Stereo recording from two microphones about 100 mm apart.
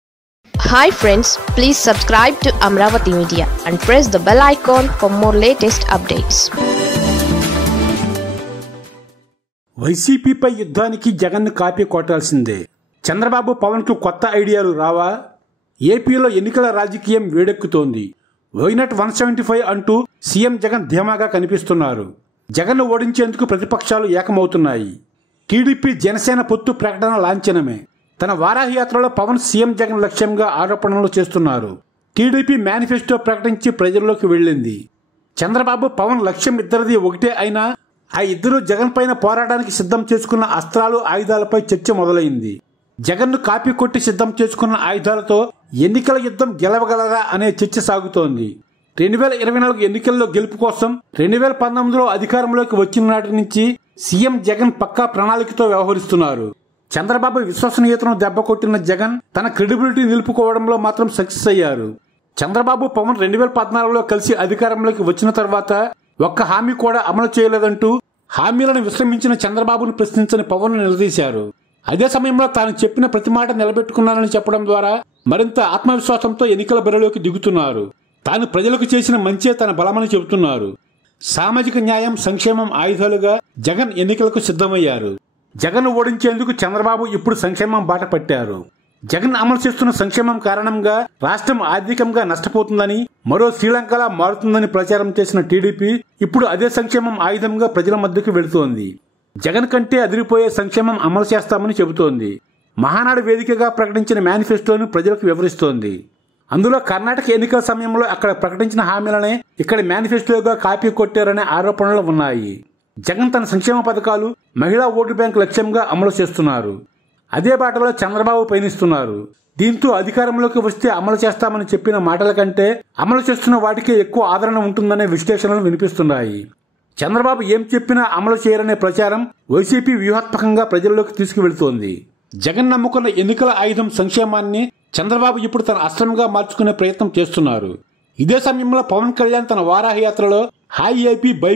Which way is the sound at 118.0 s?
35° right (ahead or behind).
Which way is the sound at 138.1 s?
55° right (ahead or behind).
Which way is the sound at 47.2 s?
40° right (ahead or behind).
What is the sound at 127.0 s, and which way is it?
A man's voice, 25° right (ahead or behind).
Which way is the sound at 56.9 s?
30° right (ahead or behind).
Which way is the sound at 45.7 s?
40° right (ahead or behind).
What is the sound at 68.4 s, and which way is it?
Speech, 75° right (ahead or behind).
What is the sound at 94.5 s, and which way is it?
A woman's voice, 30° right (ahead or behind).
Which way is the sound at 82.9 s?
90° right.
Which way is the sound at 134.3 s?
65° right (ahead or behind).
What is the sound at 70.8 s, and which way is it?
A man's voice, 65° right (ahead or behind).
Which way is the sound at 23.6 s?
50° right (ahead or behind).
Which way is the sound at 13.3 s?
45° right (ahead or behind).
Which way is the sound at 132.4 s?
55° right (ahead or behind).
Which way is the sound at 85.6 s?
35° right (ahead or behind).